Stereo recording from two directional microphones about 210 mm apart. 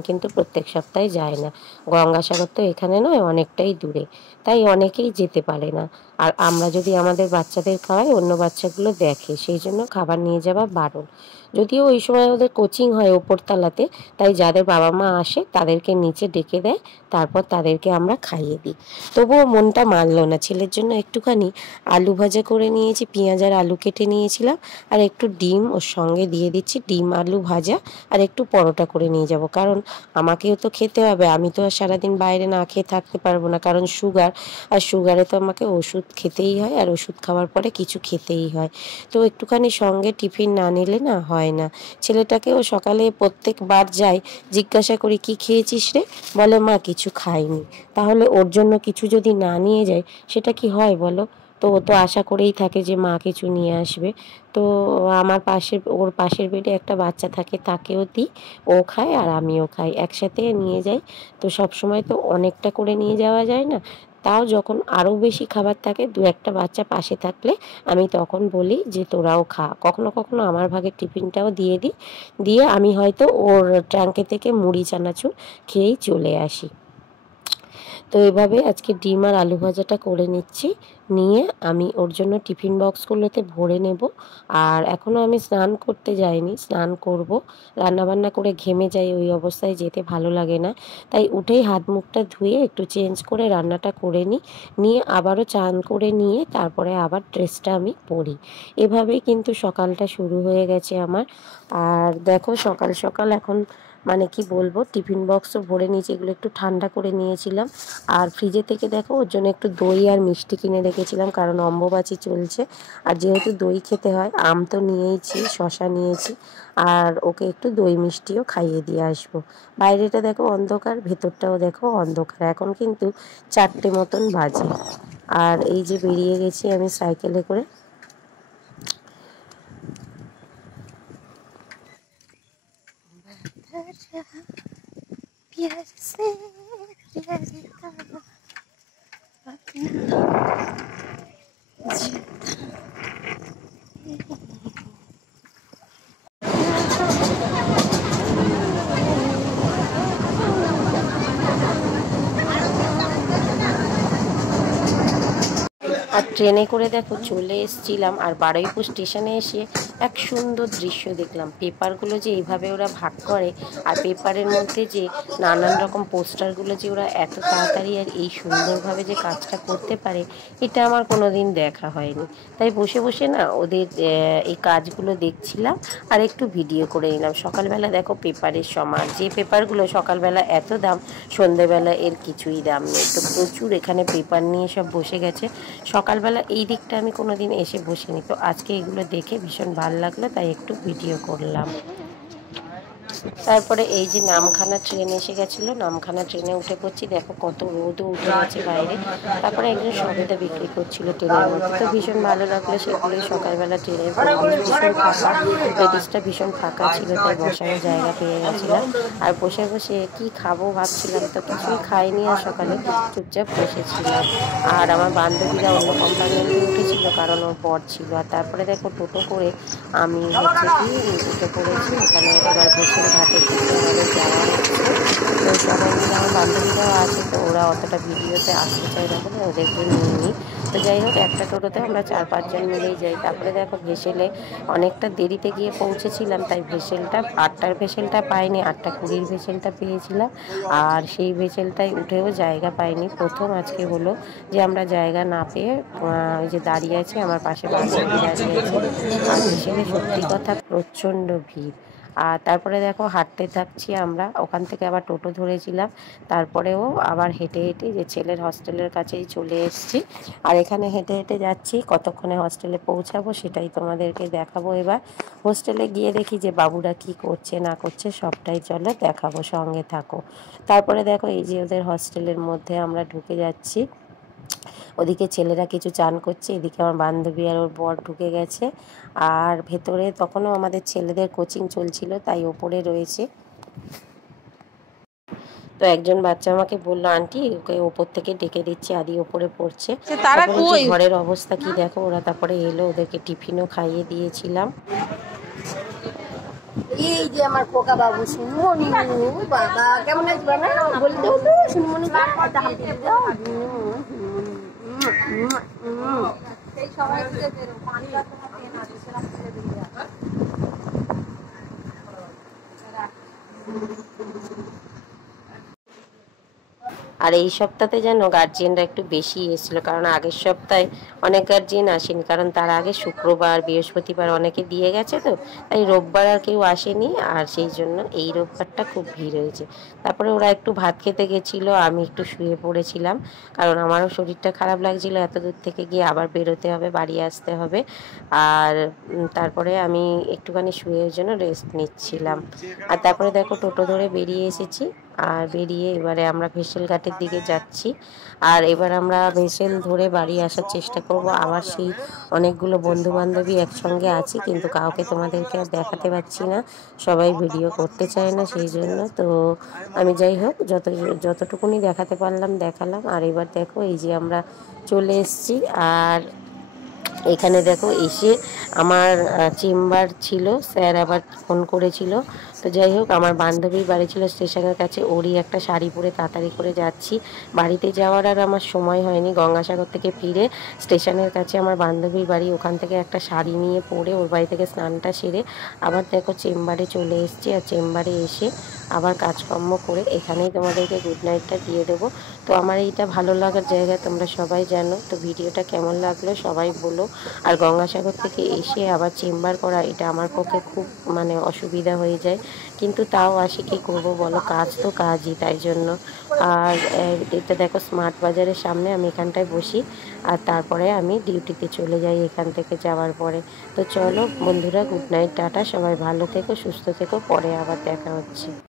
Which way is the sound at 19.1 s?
30° left (ahead or behind).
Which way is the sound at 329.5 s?
15° left (ahead or behind).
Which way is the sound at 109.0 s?
30° left (ahead or behind).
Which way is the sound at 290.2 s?
Centre (ahead or behind).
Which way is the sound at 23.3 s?
25° left (ahead or behind).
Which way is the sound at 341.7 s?
10° left (ahead or behind).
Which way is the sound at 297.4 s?
15° right (ahead or behind).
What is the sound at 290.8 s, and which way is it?
Speech, 10° left (ahead or behind).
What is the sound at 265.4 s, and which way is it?
Speech, 20° left (ahead or behind).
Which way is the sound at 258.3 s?
15° left (ahead or behind).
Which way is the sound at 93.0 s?
25° left (ahead or behind).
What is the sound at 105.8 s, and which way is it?
Speech, 15° left (ahead or behind).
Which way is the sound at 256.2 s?
15° left (ahead or behind).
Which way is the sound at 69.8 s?
30° left (ahead or behind).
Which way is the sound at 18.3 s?
40° left (ahead or behind).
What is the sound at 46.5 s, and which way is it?
A woman's voice, 20° left (ahead or behind).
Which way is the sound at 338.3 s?
15° left (ahead or behind).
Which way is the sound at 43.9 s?
20° left (ahead or behind).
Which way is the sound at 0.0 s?
20° left (ahead or behind).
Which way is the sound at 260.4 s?
25° left (ahead or behind).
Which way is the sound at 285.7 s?
15° left (ahead or behind).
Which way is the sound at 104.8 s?
40° left (ahead or behind).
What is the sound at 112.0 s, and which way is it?
A woman's voice, 20° left (ahead or behind).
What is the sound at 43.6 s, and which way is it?
A woman's voice, 30° left (ahead or behind).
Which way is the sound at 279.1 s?
20° left (ahead or behind).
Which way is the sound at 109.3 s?
15° left (ahead or behind).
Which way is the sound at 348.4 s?
20° left (ahead or behind).